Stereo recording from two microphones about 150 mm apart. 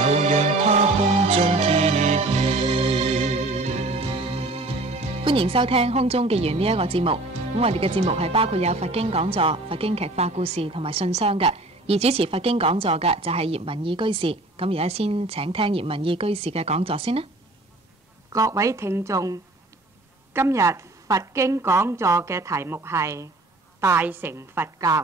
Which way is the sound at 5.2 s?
35° right (ahead or behind).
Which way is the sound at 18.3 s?
20° right (ahead or behind).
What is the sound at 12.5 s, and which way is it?
A woman's voice, 40° right (ahead or behind).